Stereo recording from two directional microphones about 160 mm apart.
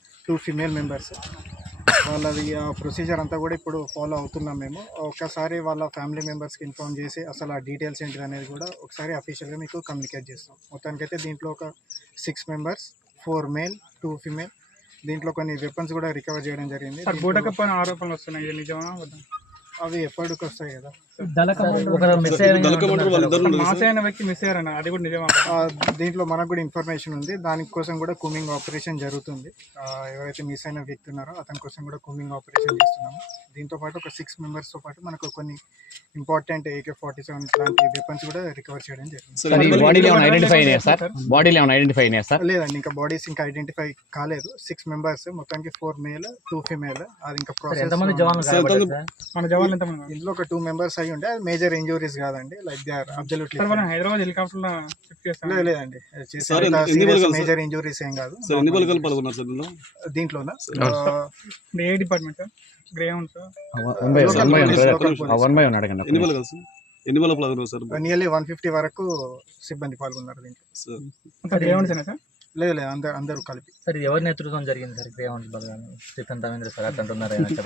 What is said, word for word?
Two female members. వాళ్ళది ఆ procedure అంతా కూడా ఇప్పుడు ఫాలో అవుతున్నాం మేము. ఒకసారి వాళ్ళ ఫ్యామిలీ మెంబర్స్కి ఇన్ఫార్మ్ చేసి అసలు ఆ డీటెయిల్స్ ఏంటి అనేది కూడా ఒకసారి అఫీషియల్గా మీకు కమ్యూనికేట్ చేస్తాం. మొత్తానికైతే దీంట్లో ఒక six members, four male, two female. దీంట్లో కొన్ని వెపన్స్ కూడా రికవర్ చేయడం జరిగింది. బూటకప్పని ఆరోపణలు వస్తున్నాయి, నిజమా? అవి ఎప్పటికి వస్తాయి కదా. దీంట్లో మనకు కూడా ఇన్ఫర్మేషన్ ఉంది. దానికోసం కూడా కూమింగ్ ఆపరేషన్ జరుగుతుంది. ఎవరైతే మిస్ అయిన వ్యక్తి ఉన్నారో అతని కోసం కూడా కూమింగ్ ఆపరేషన్ చేస్తున్నాము. దీంతో పాటు ఒక సిక్స్ మెంబర్స్తో పాటు మనకు కొన్ని ఇంపార్టెంట్ ఏకే ఫార్టీ సెవెన్ లాంటి వెపన్స్ కూడా రికవర్ చేయడం జరిగింది. లేదండి, ఇంకా బాడీస్ ఇంకా ఐడెంటిఫై కాలేదు. సిక్స్ మెంబర్స్, మొత్తానికి ఫోర్ మేల్, టూ ఫిమేల్. అది ఇంకా ప్రాసెస్. ఇందులో ఒక టూ మెంబర్స్ అయ్యి ఉండే, అది మేజర్ ఇంజురీస్ కాదండి. Like they are absolutely. Hyderabad helicopter లేదండి, మేజర్ ఇంజురీస్ ఏం కాదు. దీంట్లోనా ఏ డిపార్ట్మెంట్? నియర్లీ వన్ ఫిఫ్టీ వరకు సిబ్బంది పాల్గొన్నారు దీంట్లో. లేదు లేదు అందరు అందరూ కలిపి. సార్ ఎవరి నేతృత్వం జరిగింది సార్?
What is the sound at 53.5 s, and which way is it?
Speech, 35° left (ahead or behind).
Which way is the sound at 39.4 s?
60° left (ahead or behind).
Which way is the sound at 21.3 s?
60° left (ahead or behind).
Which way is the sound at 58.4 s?
45° left (ahead or behind).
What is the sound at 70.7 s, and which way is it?
A man's voice, 45° left (ahead or behind).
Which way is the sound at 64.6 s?
50° left (ahead or behind).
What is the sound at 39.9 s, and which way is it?
Speech, 50° left (ahead or behind).